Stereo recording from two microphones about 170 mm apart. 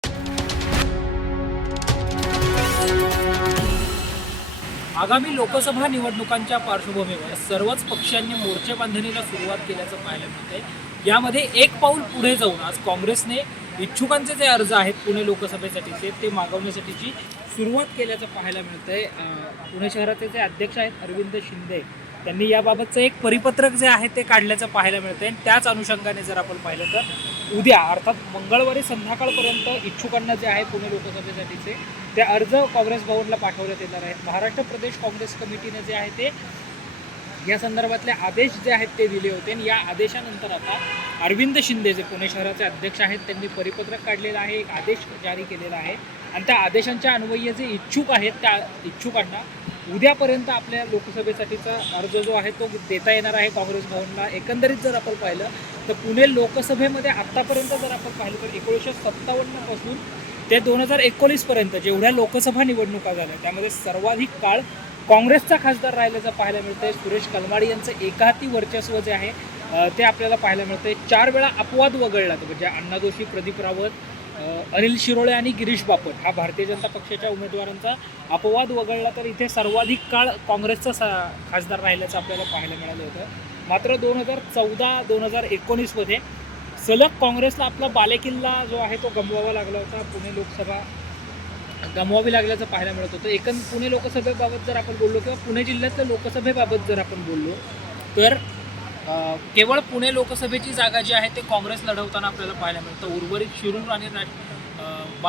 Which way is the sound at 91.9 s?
65° left (ahead or behind).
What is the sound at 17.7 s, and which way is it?
Speech, 60° left (ahead or behind).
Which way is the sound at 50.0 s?
60° left (ahead or behind).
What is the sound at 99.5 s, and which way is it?
Speech, 5° left (ahead or behind).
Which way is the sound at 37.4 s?
60° left (ahead or behind).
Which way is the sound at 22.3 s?
55° left (ahead or behind).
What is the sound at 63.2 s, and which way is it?
Speech, 50° left (ahead or behind).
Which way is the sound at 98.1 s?
55° left (ahead or behind).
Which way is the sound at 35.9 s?
60° left (ahead or behind).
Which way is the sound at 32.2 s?
60° left (ahead or behind).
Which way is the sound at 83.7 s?
60° left (ahead or behind).